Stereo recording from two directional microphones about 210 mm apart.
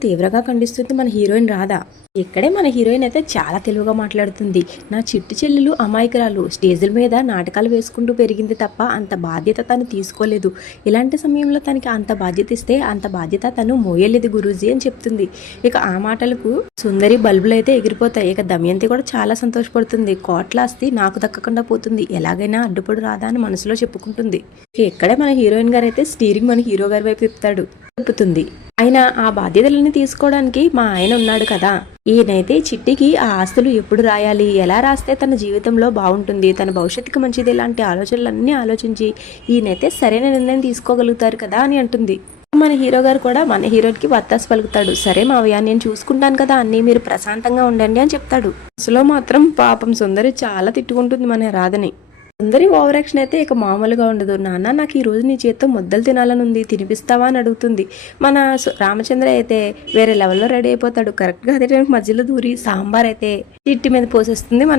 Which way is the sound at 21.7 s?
40° left (ahead or behind).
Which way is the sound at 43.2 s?
30° left (ahead or behind).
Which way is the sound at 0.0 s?
35° left (ahead or behind).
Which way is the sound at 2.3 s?
25° left (ahead or behind).